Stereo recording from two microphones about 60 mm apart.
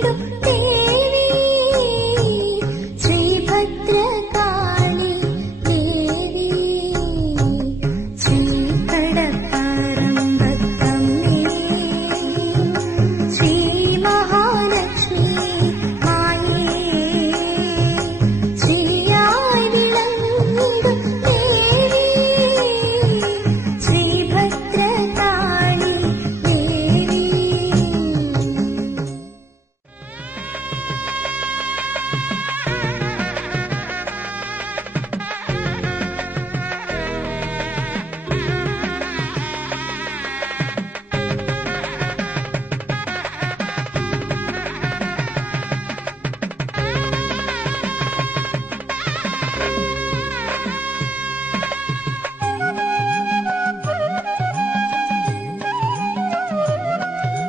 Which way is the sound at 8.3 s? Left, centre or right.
Right.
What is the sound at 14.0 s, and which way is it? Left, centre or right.
Music, right.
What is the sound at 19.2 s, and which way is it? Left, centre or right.
Music, right.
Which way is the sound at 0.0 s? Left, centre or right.
Right.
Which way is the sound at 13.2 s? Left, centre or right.
Right.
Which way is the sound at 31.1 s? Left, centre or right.
Right.